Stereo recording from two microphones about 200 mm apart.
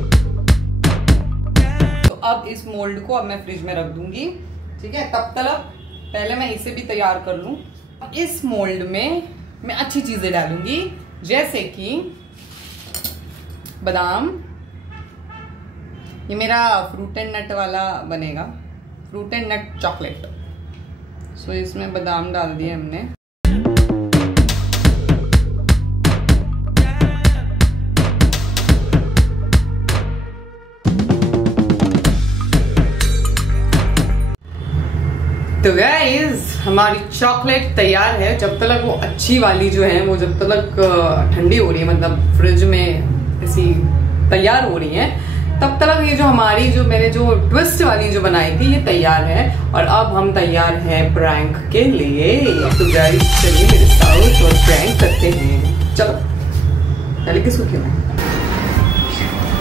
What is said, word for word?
तो अब इस मोल्ड को अब मैं फ्रिज में रख दूंगी, ठीक है। तब तक पहले मैं इसे भी तैयार कर लूं। इस मोल्ड में मैं अच्छी चीजें डालूंगी, जैसे कि बादाम, ये मेरा फ्रूट एंड नट वाला बनेगा, फ्रूट एंड नट चॉकलेट। सो इसमें बादाम डाल दिए हमने। तो गाइस हमारी चॉकलेट तैयार है। जब तक वो अच्छी वाली जो है वो जब तक ठंडी हो रही है, मतलब फ्रिज में ऐसी तैयार हो रही है, तब तक ये जो हमारी जो मैंने जो ट्विस्ट वाली जो बनाई थी ये तैयार है। और अब हम तैयार हैं प्रैंक के लिए। तो गाइस चलिए मेरे साथ और प्रैंक करते हैं। चलो पहले किसको खेलना है?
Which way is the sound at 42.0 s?
10° left (ahead or behind).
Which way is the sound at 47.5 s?
10° left (ahead or behind).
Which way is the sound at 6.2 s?
25° right (ahead or behind).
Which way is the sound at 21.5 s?
30° right (ahead or behind).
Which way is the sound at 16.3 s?
25° right (ahead or behind).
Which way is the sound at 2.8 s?
25° right (ahead or behind).